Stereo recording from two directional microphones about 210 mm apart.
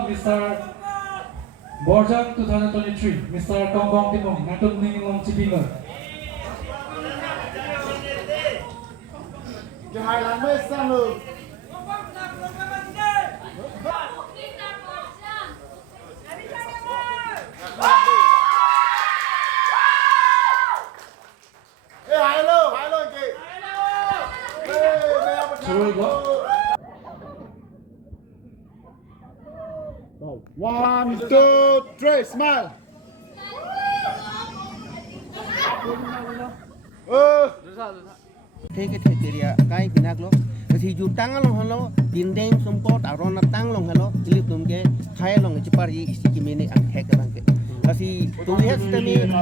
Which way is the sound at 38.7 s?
10° left (ahead or behind).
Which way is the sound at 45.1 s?
5° left (ahead or behind).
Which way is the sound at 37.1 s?
40° left (ahead or behind).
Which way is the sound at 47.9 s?
10° left (ahead or behind).